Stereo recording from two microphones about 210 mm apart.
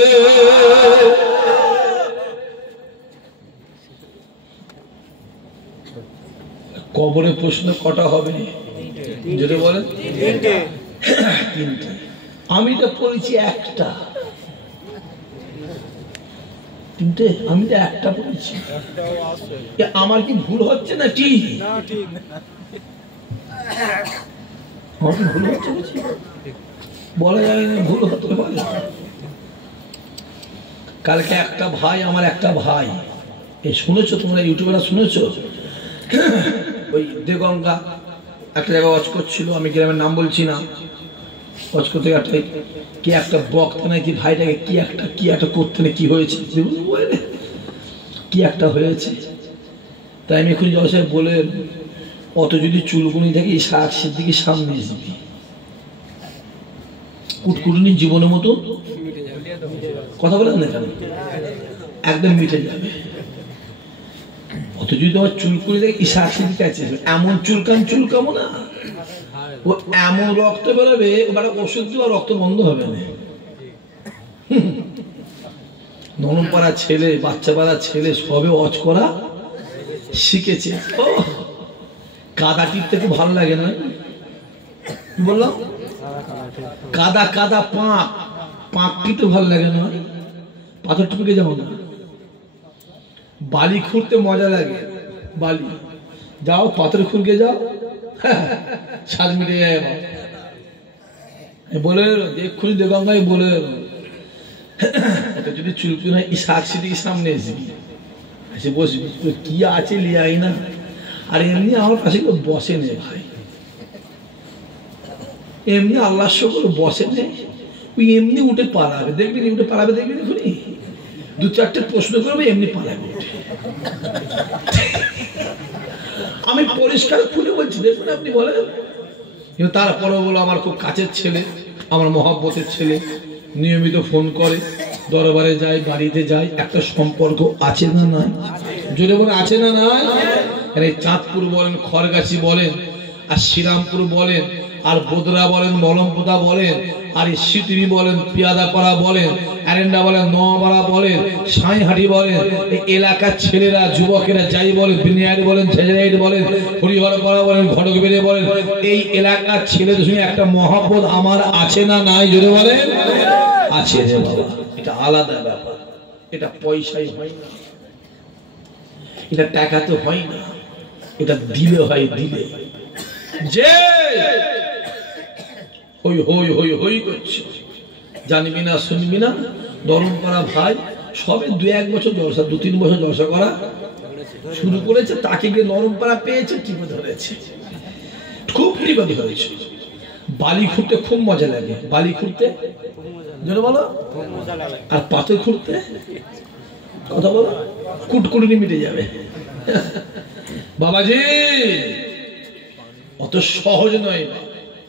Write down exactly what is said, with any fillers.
কবরে প্রশ্ন কটা হবে যেটা বলেন? তিনটে। তিনটে আমি তো পড়েছি একটা। তিনটে আমি তো একটা পড়েছি। আমার কি ভুল হচ্ছে না? কি আমার কি ভুল হচ্ছে? বলা যায় না ভুল হতে পারে। কালকে একটা ভাই আমার একটা ভাই এই শুনেছো তোমরা ইউটিউবে শুনেছো ওই দেগঙ্গা একটা জায়গায় ওয়াচ করছিল, আমি গ্রামের নাম বলছি না, ওয়াচ করতে একটা কি একটা বক্তা নাকি ভাইটাকে কি একটা কি একটা করতে না কি হয়েছে কি একটা হয়েছে। তাই আমি এখন জয় সাহেব বলে অত যদি চুলকুনি থাকে এই সাক্ষীর দিকে সামনে আসবি, কুটকুটুনি জীবনের মতো কথা বলেন না কেন একদম মিটে যাবে। অত যদি তোমার চুলকুনি দেখে ইশাখির কাছে এমন চুলকান চুলকামো না ও এমন রক্ত বেরোবে ওবার ওষুধ দিয়ে রক্ত বন্ধ হবে না। নরম পাড়া ছেলে বাচ্চা পাড়া ছেলে সবে অজ করা শিখেছে। ও কাদা টিপতে খুব ভালো লাগে না বললাম? কাদা কাদা পাঁক পাঁক টিপতে ভালো লাগে না? পাথর টিপে যাবো না। বালি খুঁড়তে মজা লাগে, বালি যাও পাথর খুঁড়কে যাও সাত মিনিটে যায় বলে এক্ষুনি দেগঙ্গায় বলে যদি চুলকুনি হয় সাক্ষী দিকে সামনে আসবি এসে বসবি কি আছে লিয়াই না। আর এমনি আমার পাশে কেউ বসে নেই ভাই, এমনি আল্লাহ করে বসে নেই, ওই এমনি উঠে পালাবে দেখবি উঠে পালাবে দেখবি এখনই দু চারটে প্রশ্ন করবে এমনি পালাবে উঠে। আমি পরিষ্কার খুলে বলছি দেখুন আপনি বলেন। কিন্তু তারপরে বলো আমার খুব কাছের ছেলে, আমার মহব্বতের ছেলে, নিয়মিত ফোন করে, দরবারে যায়, বাড়িতে যায়, একটা সম্পর্ক আছে না নাই? জোরে বলে আছে না নাই? চাঁদপুর বলেন, খড়গাছি বলেন, আর শ্রীরামপুর বলেন, আর বোদরা বলেন, মলমপোতা বলেন, আর সিটিভি বলেন, পিয়াদাপাড়া বলেন, এরেন্ডা বলেন, নোয়াপাড়া বলেন, সাঁইহাটি বলেন, এই এলাকার ছেলেরা যুবকেরা যাই বলেন, বিনিয়ারি বলেন, ঝেঝরাইট বলেন, হরিহরপাড়া বলেন, ঘটকবেড়ে বলেন, এই এলাকার ছেলেদের সঙ্গে একটা মহব্বত আমার আছে না নাই? জোরে বলেন আছে রে বাবা। এটা আলাদা ব্যাপার, এটা পয়সাই হয় না, এটা টাকাতে হয় না, এটা দিলে হয়। দিলে যে হই হই হই হই করছে জানবি না শুনবি না, দরম পাড়া ভাই সবে দু এক বছর জলসা দু তিন বছর জলসা করা শুরু করেছে, তাকে গিয়ে নরম পাড়া পেয়েছে, টিপে ধরেছে, খুব টিপে ধরেছে। বালি খুঁড়তে খুব মজা লাগে, বালি খুঁড়তে বলো, আর পাথর খুঁড়তে কথা বলো কুটকুটুনি মিটে যাবে। বাবাজি অত সহজ নয়।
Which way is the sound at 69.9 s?
55° right (ahead or behind).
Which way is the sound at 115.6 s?
50° right (ahead or behind).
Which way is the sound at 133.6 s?
55° right (ahead or behind).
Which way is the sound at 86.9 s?
50° right (ahead or behind).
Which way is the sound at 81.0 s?
50° right (ahead or behind).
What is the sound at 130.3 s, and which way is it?
A man's voice, 55° right (ahead or behind).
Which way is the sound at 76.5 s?
55° right (ahead or behind).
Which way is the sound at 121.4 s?
55° right (ahead or behind).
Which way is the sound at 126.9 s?
55° right (ahead or behind).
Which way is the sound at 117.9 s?
50° right (ahead or behind).